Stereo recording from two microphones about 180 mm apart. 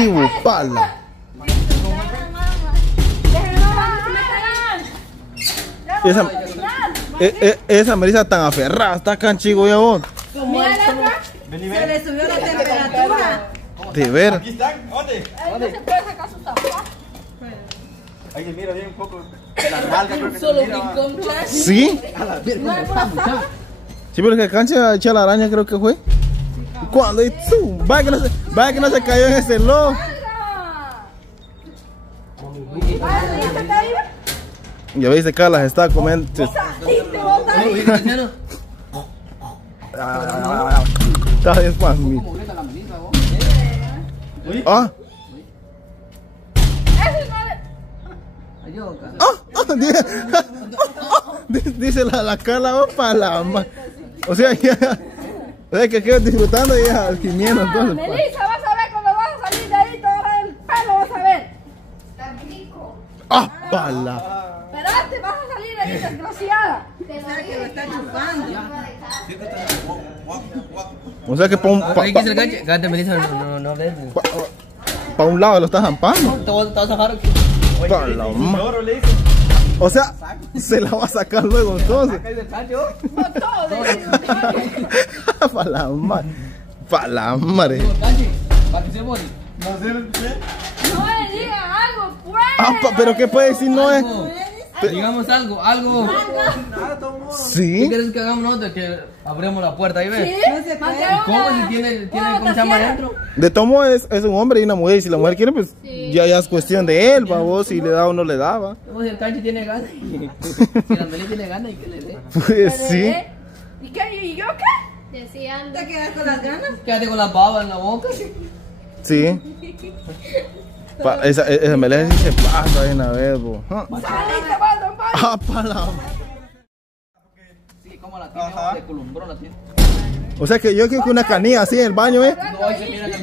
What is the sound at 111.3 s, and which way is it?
Speech, 25° left (ahead or behind).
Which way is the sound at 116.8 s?
30° left (ahead or behind).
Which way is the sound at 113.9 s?
15° right (ahead or behind).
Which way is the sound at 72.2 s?
75° left (ahead or behind).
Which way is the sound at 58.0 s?
10° right (ahead or behind).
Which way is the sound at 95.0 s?
75° left (ahead or behind).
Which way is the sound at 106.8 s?
5° left (ahead or behind).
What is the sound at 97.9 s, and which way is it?
Speech, 65° left (ahead or behind).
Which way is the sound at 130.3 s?
10° left (ahead or behind).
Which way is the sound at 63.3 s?
Centre (ahead or behind).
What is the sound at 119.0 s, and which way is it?
Speech, 15° left (ahead or behind).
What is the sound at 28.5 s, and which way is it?
Speech, 5° left (ahead or behind).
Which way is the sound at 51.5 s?
10° left (ahead or behind).